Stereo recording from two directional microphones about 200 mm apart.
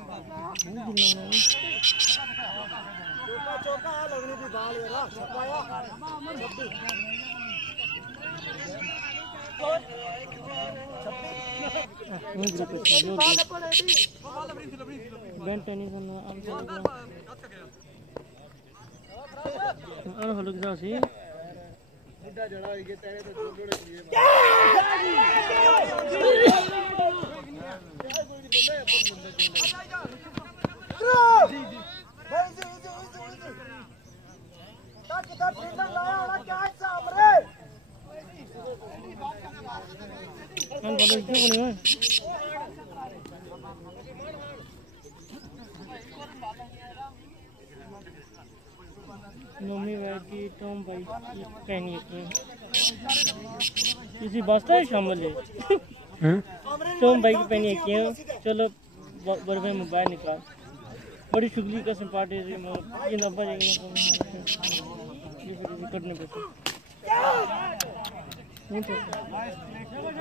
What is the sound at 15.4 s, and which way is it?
Speech, 30° right (ahead or behind).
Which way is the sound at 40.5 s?
40° right (ahead or behind).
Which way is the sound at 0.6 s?
40° right (ahead or behind).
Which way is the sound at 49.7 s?
35° right (ahead or behind).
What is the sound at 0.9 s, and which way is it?
Speech, 40° right (ahead or behind).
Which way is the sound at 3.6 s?
40° left (ahead or behind).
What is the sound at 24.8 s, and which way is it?
Run, 40° right (ahead or behind).